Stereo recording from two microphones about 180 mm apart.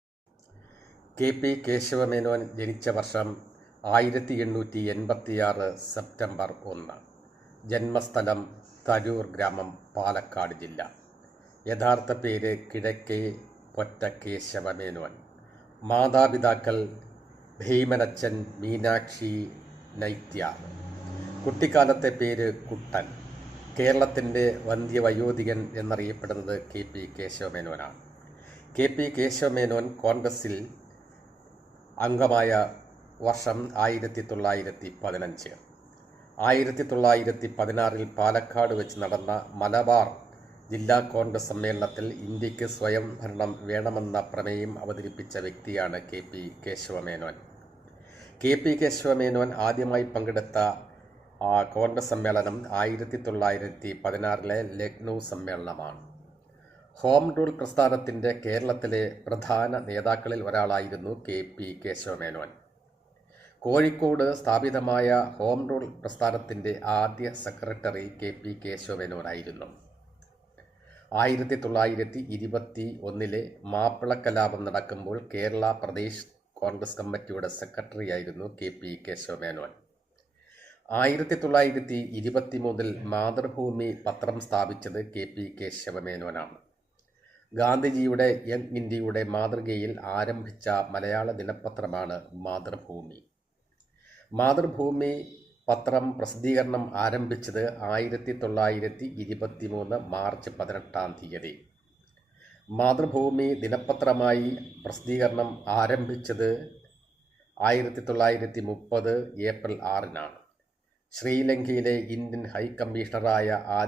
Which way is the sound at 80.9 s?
10° left (ahead or behind).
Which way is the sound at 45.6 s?
5° left (ahead or behind).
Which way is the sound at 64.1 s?
10° left (ahead or behind).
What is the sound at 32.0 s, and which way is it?
A man's voice, 5° left (ahead or behind).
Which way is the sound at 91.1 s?
5° left (ahead or behind).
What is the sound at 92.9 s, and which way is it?
Speech, 20° right (ahead or behind).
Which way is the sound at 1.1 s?
10° left (ahead or behind).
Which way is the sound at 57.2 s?
5° left (ahead or behind).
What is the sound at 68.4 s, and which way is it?
Speech, 5° left (ahead or behind).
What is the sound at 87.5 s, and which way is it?
Speech, 10° left (ahead or behind).